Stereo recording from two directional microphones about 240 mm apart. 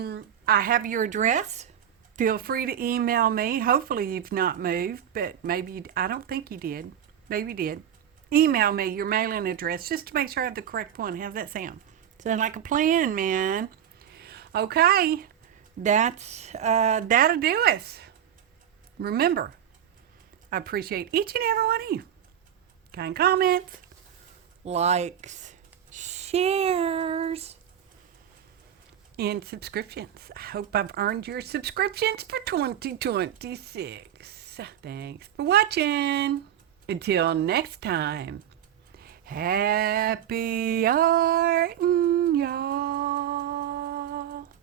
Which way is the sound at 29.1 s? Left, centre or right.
Right.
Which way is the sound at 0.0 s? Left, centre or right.
Right.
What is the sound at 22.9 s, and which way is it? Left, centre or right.
Speech, right.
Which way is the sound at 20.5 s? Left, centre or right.
Right.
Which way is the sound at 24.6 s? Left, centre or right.
Right.